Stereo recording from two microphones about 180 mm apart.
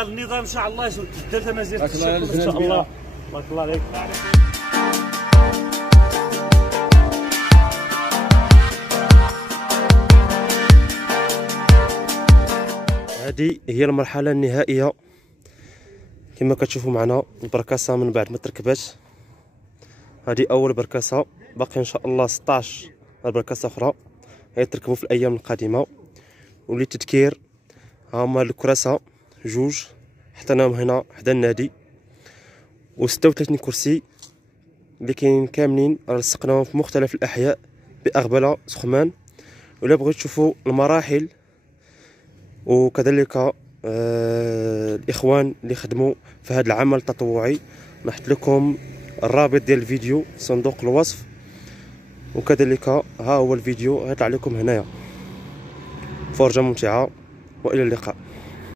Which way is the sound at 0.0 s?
10° right (ahead or behind).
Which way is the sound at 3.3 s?
20° left (ahead or behind).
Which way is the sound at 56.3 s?
5° left (ahead or behind).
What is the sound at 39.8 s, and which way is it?
Speech, centre (ahead or behind).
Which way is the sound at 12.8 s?
Centre (ahead or behind).